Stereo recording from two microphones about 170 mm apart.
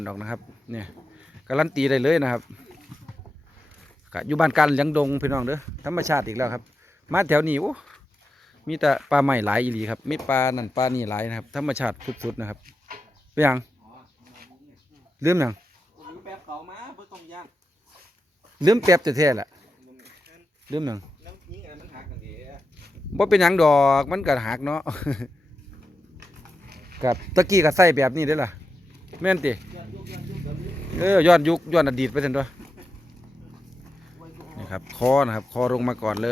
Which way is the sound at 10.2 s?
15° left (ahead or behind).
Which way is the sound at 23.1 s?
Centre (ahead or behind).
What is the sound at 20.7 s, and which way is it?
Speech, 25° right (ahead or behind).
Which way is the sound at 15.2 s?
15° right (ahead or behind).